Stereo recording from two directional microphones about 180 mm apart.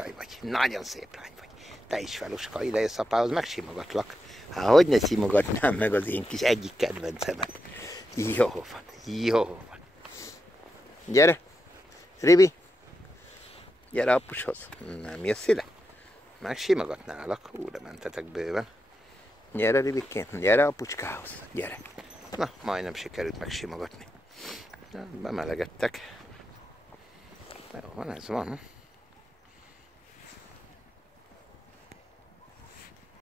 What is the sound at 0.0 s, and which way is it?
Speech, centre (ahead or behind).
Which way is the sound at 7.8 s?
15° left (ahead or behind).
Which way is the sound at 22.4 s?
Centre (ahead or behind).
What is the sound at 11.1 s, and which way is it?
Speech, 15° left (ahead or behind).